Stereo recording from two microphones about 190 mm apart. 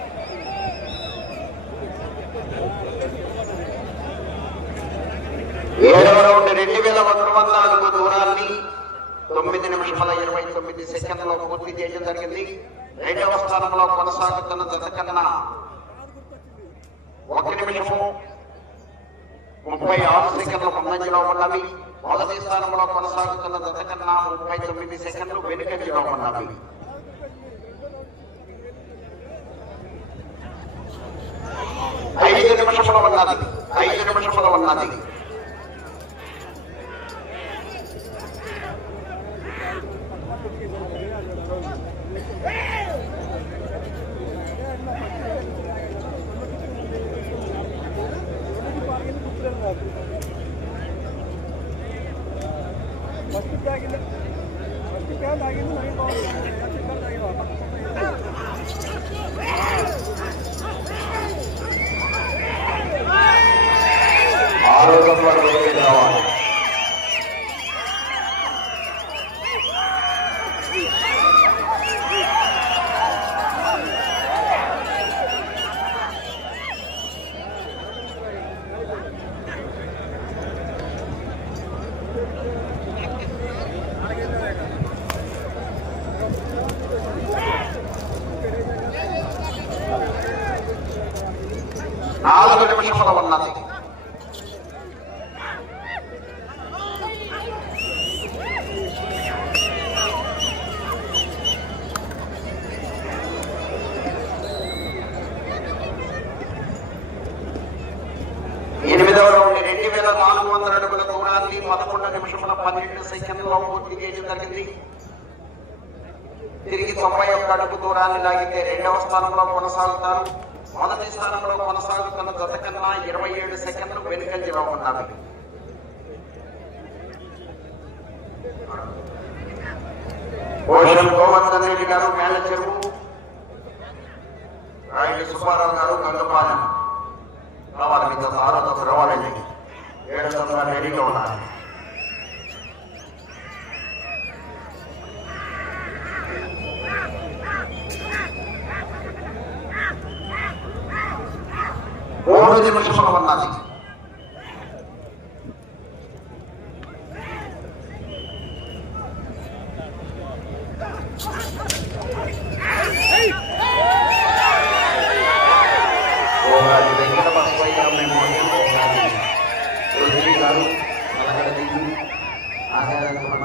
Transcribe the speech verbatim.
ఏడవ రౌండ్ రెండు వేల రెండు వందల అడుగు దూరాన్ని తొమ్మిది నిమిషాల ఇరవై తొమ్మిది సెకండ్లో పూర్తి చేయడం జరిగింది. రెండవ స్థానంలో కొనసాగుతున్న జత కన్నా ఒక నిమిషము ముప్పై ఆరు సెకండ్ల ముందంజలో ఉన్నవి. మొదటి స్థానంలో కొనసాగుతున్న జత కన్నా ముప్పై తొమ్మిది సెకండ్లు వెనుకంజలో ఉన్నవి. ఐదు నిమిషముల ఉన్నది ఐదు నిమిషముల ఉన్నది నాలుగు నిమిషముల ఉన్నది ఎనిమిదవ రౌండ్ రెండు వేల నాలుగు వందల అడుగుల దూరాన్ని పదకొండు నిమిషముల పన్నెండు సెకండ్లో పూర్తి చేయడం జరిగింది. తిరిగి తొంభై ఒక్క అడుగు దూరాన్ని లాగితే రెండవ స్థానంలో కొనసాగుతారు. మొదటి స్థానంలో కొనసాగుతున్న జత కన్నా ఇరవై ఏడు సెకండ్లు వెనుకంజలో ఉన్నవి. భోజనం గోవర్ధన్ రెడ్డి గారు మేళ చెరువు, రాయుడు సుబ్బారావు గారు గంగపాలెం రావాలి. మీతో ఆరోగ్య రావాలండి. ఏడు వందల రెడీగా ఉన్నారు. మూడు నిమిషముల ఉన్నది గారు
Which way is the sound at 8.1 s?
5° right (ahead or behind).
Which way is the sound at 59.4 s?
Centre (ahead or behind).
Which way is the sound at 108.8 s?
10° right (ahead or behind).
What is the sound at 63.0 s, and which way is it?
Run, 60° left (ahead or behind).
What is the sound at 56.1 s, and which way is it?
Speech, 45° left (ahead or behind).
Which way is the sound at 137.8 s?
10° right (ahead or behind).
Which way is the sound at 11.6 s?
5° right (ahead or behind).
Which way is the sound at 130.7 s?
10° right (ahead or behind).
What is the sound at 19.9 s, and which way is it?
A man's voice, 5° right (ahead or behind).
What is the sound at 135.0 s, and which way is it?
A man's voice, 10° right (ahead or behind).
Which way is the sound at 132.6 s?
Centre (ahead or behind).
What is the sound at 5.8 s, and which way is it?
Sheep, 5° right (ahead or behind).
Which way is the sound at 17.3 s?
20° left (ahead or behind).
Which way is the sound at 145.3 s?
5° right (ahead or behind).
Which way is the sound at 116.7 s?
10° right (ahead or behind).